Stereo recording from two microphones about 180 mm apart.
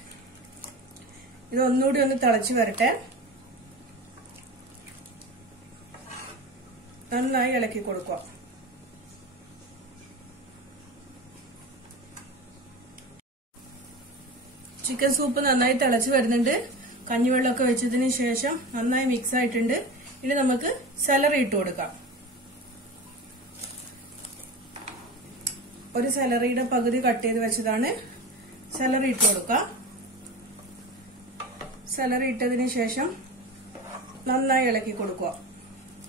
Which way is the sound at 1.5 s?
55° right (ahead or behind).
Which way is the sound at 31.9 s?
55° right (ahead or behind).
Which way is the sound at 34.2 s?
55° right (ahead or behind).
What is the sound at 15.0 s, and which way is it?
A woman's voice, 55° right (ahead or behind).